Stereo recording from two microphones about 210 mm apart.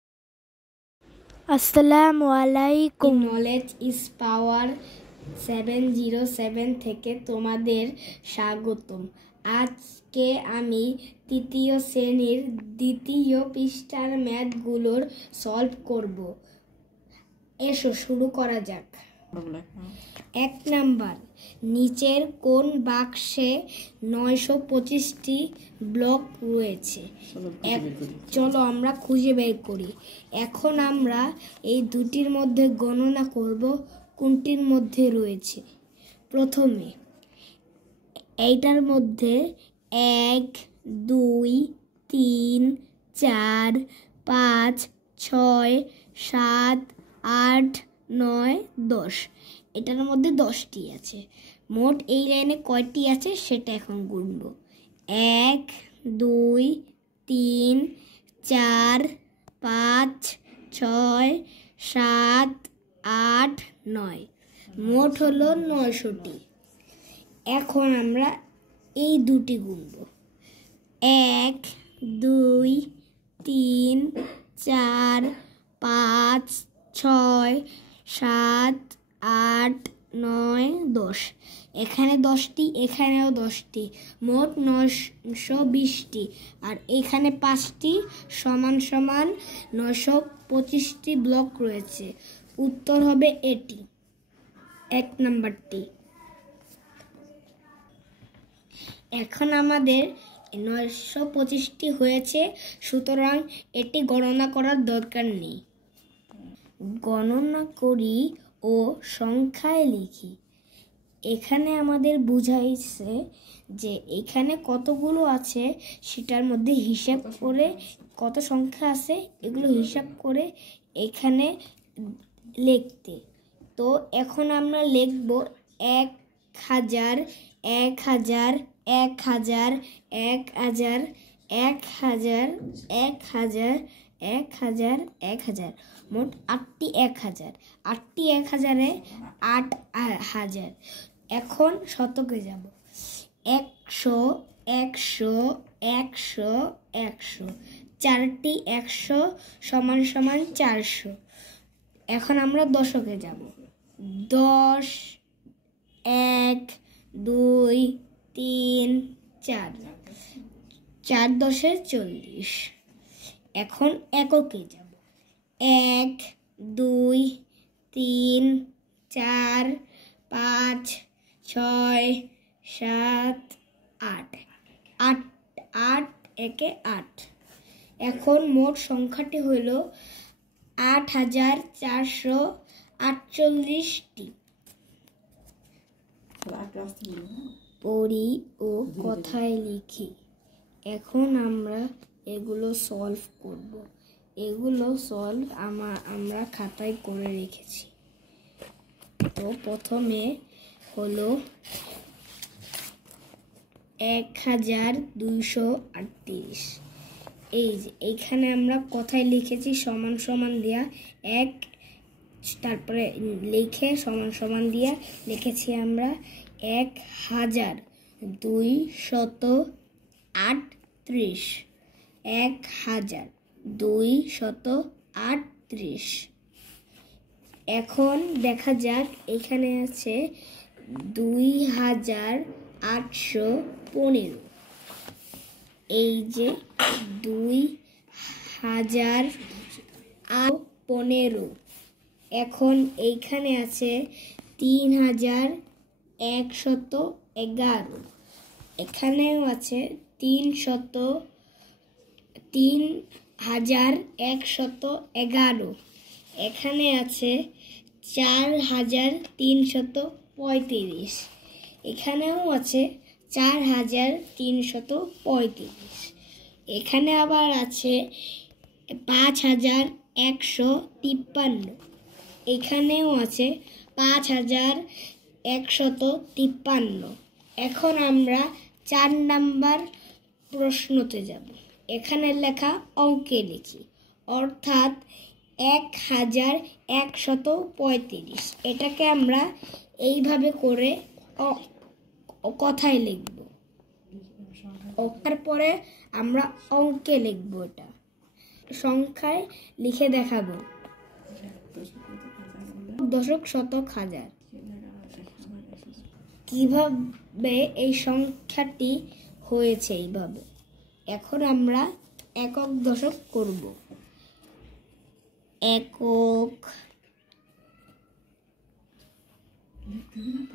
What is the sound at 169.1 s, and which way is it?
Child singing, 60° right (ahead or behind).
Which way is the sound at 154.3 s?
65° right (ahead or behind).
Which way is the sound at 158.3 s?
60° right (ahead or behind).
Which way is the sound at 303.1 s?
45° right (ahead or behind).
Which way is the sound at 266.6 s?
40° right (ahead or behind).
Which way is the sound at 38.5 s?
55° right (ahead or behind).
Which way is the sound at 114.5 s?
50° right (ahead or behind).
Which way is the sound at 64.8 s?
75° right (ahead or behind).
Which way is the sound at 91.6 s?
50° right (ahead or behind).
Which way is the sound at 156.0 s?
65° right (ahead or behind).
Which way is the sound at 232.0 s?
55° right (ahead or behind).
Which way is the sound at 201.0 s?
40° right (ahead or behind).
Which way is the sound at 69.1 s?
45° right (ahead or behind).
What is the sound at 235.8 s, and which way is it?
A woman's voice, 55° right (ahead or behind).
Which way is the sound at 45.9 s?
55° right (ahead or behind).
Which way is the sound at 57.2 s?
90° right.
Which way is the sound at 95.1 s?
50° right (ahead or behind).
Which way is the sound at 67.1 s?
40° right (ahead or behind).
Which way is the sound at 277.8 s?
40° right (ahead or behind).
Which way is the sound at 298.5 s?
50° right (ahead or behind).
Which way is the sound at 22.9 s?
45° right (ahead or behind).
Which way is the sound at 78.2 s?
60° right (ahead or behind).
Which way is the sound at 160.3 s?
60° right (ahead or behind).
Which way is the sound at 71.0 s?
90° right.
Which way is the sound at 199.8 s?
55° right (ahead or behind).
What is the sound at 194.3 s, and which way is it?
Speech, 45° right (ahead or behind).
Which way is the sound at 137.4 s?
55° right (ahead or behind).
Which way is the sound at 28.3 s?
45° right (ahead or behind).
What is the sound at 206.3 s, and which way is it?
A woman's voice, 50° right (ahead or behind).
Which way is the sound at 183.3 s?
60° right (ahead or behind).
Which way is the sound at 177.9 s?
50° right (ahead or behind).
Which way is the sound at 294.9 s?
50° right (ahead or behind).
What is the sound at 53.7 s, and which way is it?
Speech, 55° right (ahead or behind).